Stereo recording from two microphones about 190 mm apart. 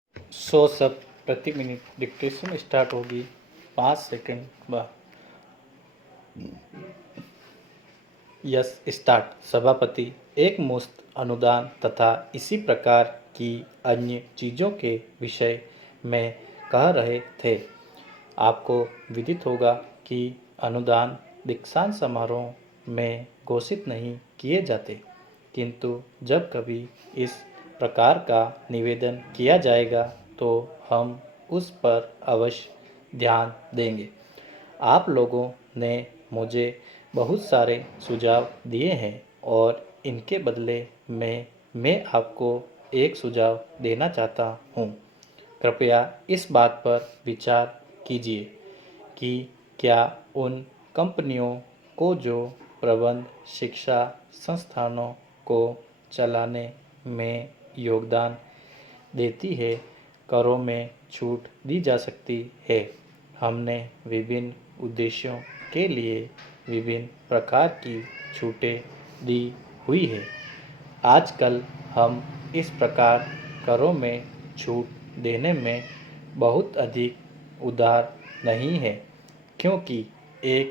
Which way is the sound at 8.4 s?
35° right (ahead or behind).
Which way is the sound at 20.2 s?
35° right (ahead or behind).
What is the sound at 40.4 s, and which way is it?
Speech, 35° right (ahead or behind).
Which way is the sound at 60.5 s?
35° right (ahead or behind).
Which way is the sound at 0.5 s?
35° right (ahead or behind).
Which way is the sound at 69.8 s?
35° right (ahead or behind).